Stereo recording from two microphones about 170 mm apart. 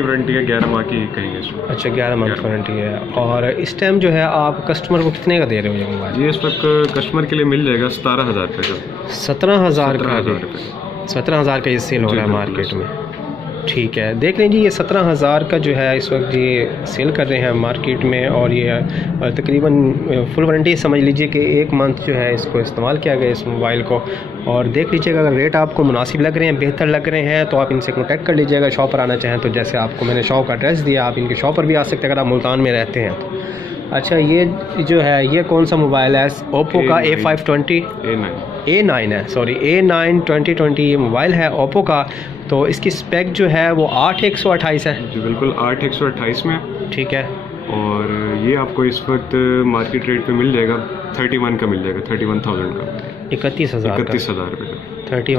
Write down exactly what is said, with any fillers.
Warranty है, ग्यारह माह की कहेंगे इसमें। अच्छा, ग्यारह माह की वारंटी है। और इस टाइम जो है आप कस्टमर को कितने का दे रहे हो ये मोबाइल? ये इस वक्त कस्टमर के लिए मिल जाएगा सतारह हज़ार रुपये का। सत्रह हज़ार का सत्रह हज़ार का ये सेल हो रहा है मार्केट में। ठीक है, देख लें जी, ये सत्रह हज़ार का जो है इस वक्त ये सेल कर रहे हैं मार्केट में। और ये तकरीबन फुल वारंटी समझ लीजिए कि एक मंथ जो है इसको इस्तेमाल किया गया इस मोबाइल को। और देख लीजिएगा, अगर रेट आपको मुनासिब लग रहे हैं, बेहतर लग रहे हैं, तो आप इनसे कॉन्टैक्ट कर लीजिएगा। शॉप पर आना चाहें तो जैसे आपको मैंने शॉप का एड्रेस दिया, आप इनके शॉप पर भी आ सकते हैं अगर आप मुल्तान में रहते हैं तो। अच्छा, ये जो है ये कौन सा मोबाइल है? ओप्पो का ए फाइव ट्वेंटी ए नाइन है, सॉरी ए नाइन ट्वेंटी ट्वेंटी ये मोबाइल है ओप्पो का। तो इसकी स्पेक जो है वो आठ एक सौ अट्ठाईस है जी, बिल्कुल आठ एक सौ अट्ठाईस में। ठीक है, और ये आपको इस वक्त मार्केट रेट पे मिल जाएगा थर्टी वन का मिल जाएगा, थर्टी वन थाउजेंड का, इकतीस हज़ार इकतीस हज़ार रुपये का, थर्टी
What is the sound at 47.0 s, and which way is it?
Speech, 5° right (ahead or behind).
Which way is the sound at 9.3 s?
Centre (ahead or behind).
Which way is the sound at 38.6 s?
20° right (ahead or behind).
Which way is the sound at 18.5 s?
5° right (ahead or behind).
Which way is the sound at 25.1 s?
15° right (ahead or behind).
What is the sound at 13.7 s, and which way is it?
Speech, 5° right (ahead or behind).